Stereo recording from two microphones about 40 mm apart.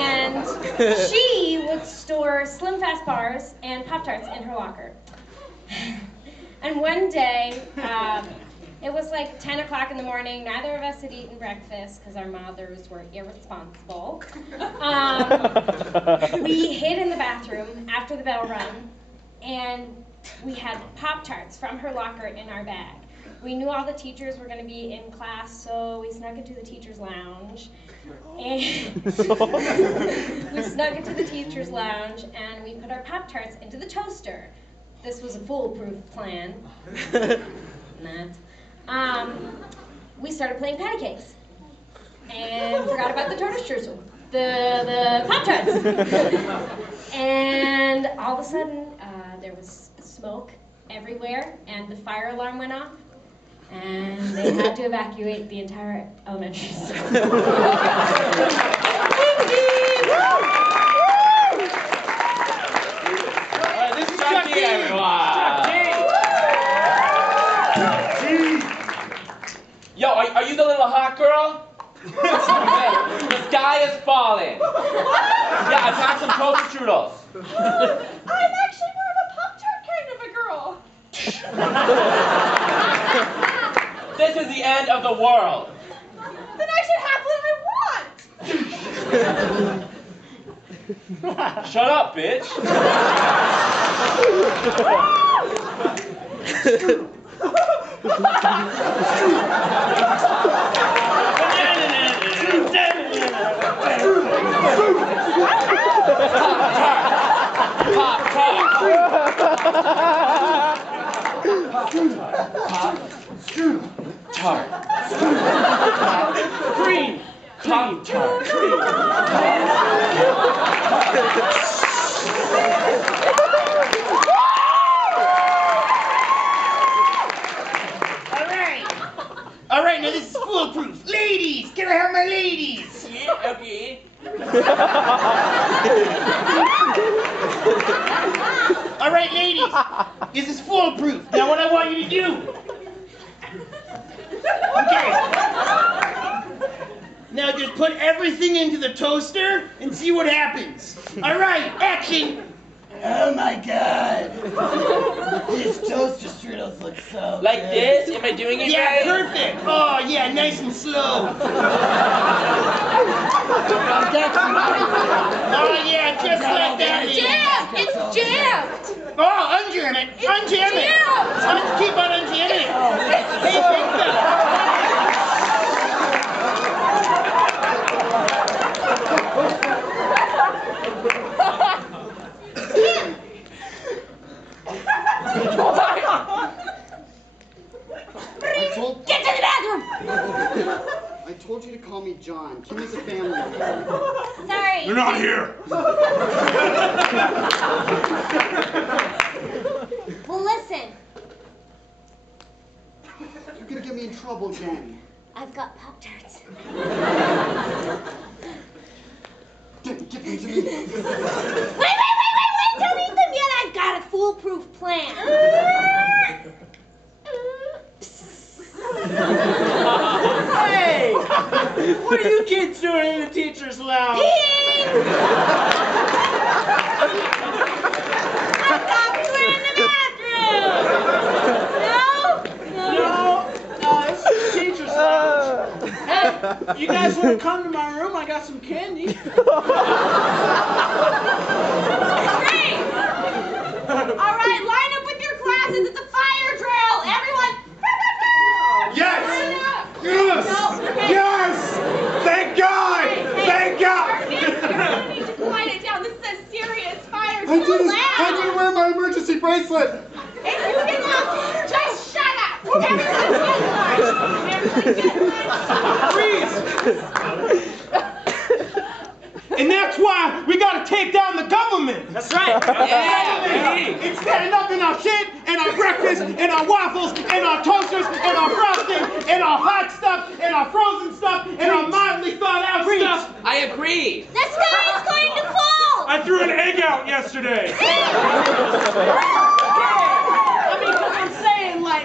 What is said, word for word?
And she would store Slim Fast bars and Pop-Tarts in her locker. And one day, um, it was like ten o'clock in the morning. Neither of us had eaten breakfast because our mothers were irresponsible. Um, we hid in the bathroom after the bell rung, and we had Pop-Tarts from her locker in our bag. We knew all the teachers were going to be in class, so we snuck into the teacher's lounge. And we snuck into the teacher's lounge, and we put our Pop-Tarts into the toaster. This was a foolproof plan. Not. Um, we started playing patty cakes and forgot about the tortoise streusel, the, the Pop-Tarts. And all of a sudden, uh, there was smoke everywhere, and the fire alarm went off, and they had to evacuate the entire elementary school. uh, this is Chuck D, everyone. Yo, are, are you the little hot girl? Hey, the sky is falling. Yeah, I got some toast strudels. Uh, I'm actually more of a Pop-Tart kind of a girl. This is the end of the world. Then I should have what I want. Shut up, bitch. Tart. Cream. Cream. Tart. All right. All right, now this is foolproof. Ladies, can I have my ladies? Yeah, okay. All right, ladies, this is foolproof. Now what I want you to do. Okay. Now just put everything into the toaster and see what happens. All right, action. Oh my God. These toaster strudels look so Like good. This? Am I doing it yeah, right? Yeah, perfect. Oh yeah, nice and slow. Oh yeah, just like that. Jammed! It's jammed! Oh, unjam it! It's unjam it! Let's keep on unjamming it. Hey, big fella. I told, Get to the bathroom! I told you to call me John. Kim is a family. Sorry. You're not here. Well, listen. You're gonna get me in trouble again. I've got Pop-Tarts. Get, get them to me. Wait, wait, wait, wait, wait! Don't eat them yet. I've got a foolproof plan. Hey! What are you kids doing in the teacher's lounge? Peeing! I thought we were in the bathroom! No? No? No, uh, it's the teacher's lounge. Hey, you guys want to come to my room? I got some candy. Great! All right, line up with your classes. It's a fire drill. Everyone... Yes! Yes! No, okay. Yes! Thank God! Hey, hey, Thank God! You need to quiet it down. This is a serious fire. I didn't, I didn't wear my emergency bracelet. If you did not, just shut up. Everyone get Freeze! And that's why we gotta take down the government. That's right. Yeah. It's standing up in our shit, and our breakfast, and our waffles, and our toasters, and our frosting, and our hot stuff, and our frozen stuff, and our mildly thawed out stuff. I agree. The sky is going to fall. I threw an egg out yesterday.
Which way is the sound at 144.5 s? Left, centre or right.
Centre.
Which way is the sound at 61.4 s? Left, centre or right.
Centre.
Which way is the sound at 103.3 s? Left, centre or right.
Centre.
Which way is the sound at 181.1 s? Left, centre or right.
Centre.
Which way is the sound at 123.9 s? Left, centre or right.
Centre.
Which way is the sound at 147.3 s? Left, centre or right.
Centre.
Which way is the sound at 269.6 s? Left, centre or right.
Centre.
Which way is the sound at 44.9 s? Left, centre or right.
Centre.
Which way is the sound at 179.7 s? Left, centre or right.
Centre.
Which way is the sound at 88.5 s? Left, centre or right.
Centre.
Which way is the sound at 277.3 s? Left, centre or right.
Centre.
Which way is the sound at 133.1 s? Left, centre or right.
Centre.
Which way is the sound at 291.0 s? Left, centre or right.
Centre.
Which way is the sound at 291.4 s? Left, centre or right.
Centre.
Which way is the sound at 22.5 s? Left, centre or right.
Centre.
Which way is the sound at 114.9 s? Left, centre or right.
Centre.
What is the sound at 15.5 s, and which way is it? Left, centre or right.
A woman's voice, centre.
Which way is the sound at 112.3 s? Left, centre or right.
Centre.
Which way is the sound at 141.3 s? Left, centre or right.
Centre.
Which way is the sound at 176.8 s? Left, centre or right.
Centre.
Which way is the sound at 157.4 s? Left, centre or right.
Centre.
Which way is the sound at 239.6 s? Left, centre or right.
Centre.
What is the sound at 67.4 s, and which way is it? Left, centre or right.
Applause, centre.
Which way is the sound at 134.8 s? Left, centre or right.
Centre.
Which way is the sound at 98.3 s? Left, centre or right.
Centre.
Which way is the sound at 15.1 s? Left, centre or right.
Centre.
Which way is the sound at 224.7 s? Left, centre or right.
Centre.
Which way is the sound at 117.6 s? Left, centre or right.
Centre.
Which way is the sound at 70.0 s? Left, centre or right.
Centre.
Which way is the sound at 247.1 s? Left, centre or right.
Centre.